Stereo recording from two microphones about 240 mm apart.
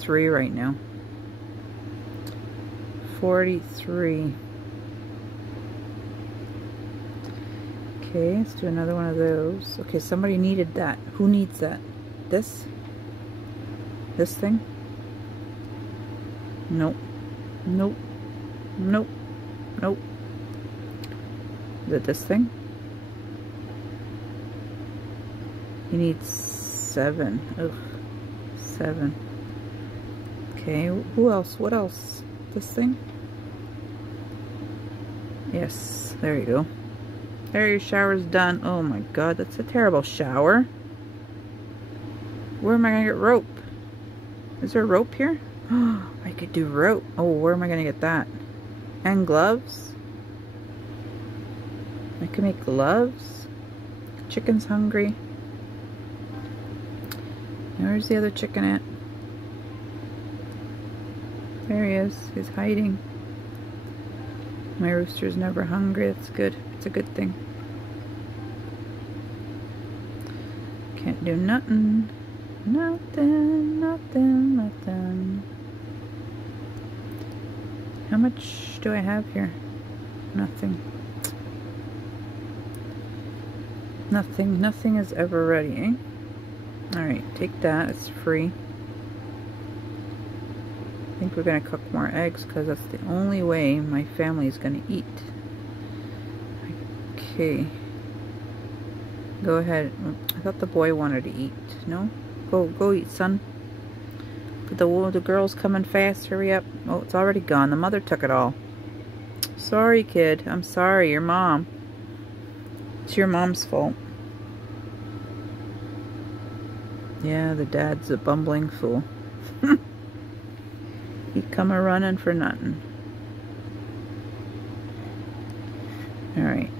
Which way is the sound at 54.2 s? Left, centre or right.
Centre.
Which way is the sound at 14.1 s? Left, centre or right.
Centre.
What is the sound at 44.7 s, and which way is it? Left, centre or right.
Speech, centre.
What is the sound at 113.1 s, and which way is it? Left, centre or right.
Speech, centre.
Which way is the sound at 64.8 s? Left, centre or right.
Centre.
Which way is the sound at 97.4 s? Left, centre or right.
Centre.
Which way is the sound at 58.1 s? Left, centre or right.
Centre.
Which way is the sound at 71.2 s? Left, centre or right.
Centre.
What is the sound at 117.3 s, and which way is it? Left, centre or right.
Speech, centre.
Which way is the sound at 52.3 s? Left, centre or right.
Centre.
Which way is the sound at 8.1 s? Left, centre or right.
Centre.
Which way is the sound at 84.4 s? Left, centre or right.
Centre.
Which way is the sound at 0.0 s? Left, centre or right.
Centre.